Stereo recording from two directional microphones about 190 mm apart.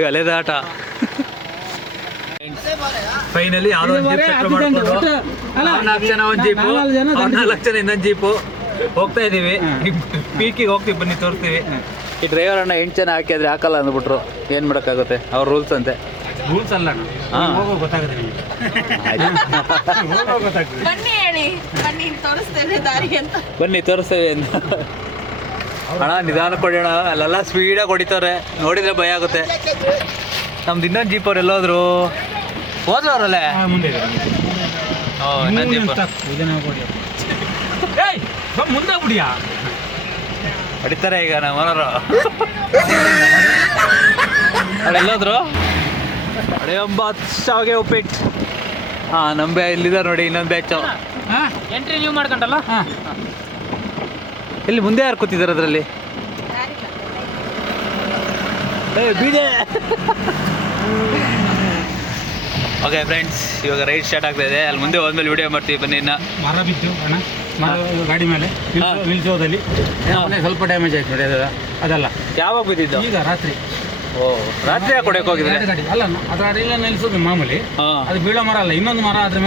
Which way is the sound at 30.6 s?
15° right (ahead or behind).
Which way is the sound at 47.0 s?
15° left (ahead or behind).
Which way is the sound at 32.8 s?
20° right (ahead or behind).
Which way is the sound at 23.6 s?
40° left (ahead or behind).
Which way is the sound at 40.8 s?
10° left (ahead or behind).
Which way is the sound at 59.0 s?
35° right (ahead or behind).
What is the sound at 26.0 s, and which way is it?
Speech, 10° right (ahead or behind).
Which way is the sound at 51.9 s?
Centre (ahead or behind).